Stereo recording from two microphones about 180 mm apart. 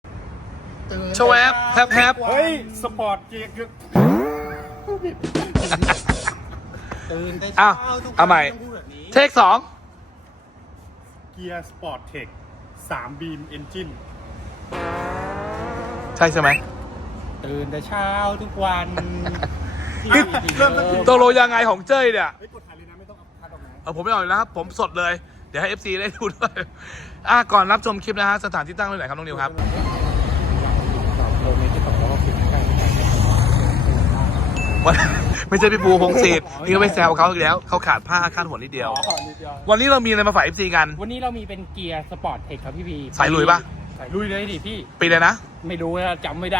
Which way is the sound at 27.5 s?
10° right (ahead or behind).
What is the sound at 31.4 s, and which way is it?
Vehicle, 30° right (ahead or behind).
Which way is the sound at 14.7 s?
Centre (ahead or behind).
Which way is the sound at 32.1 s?
60° right (ahead or behind).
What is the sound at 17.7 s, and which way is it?
Speech, 5° left (ahead or behind).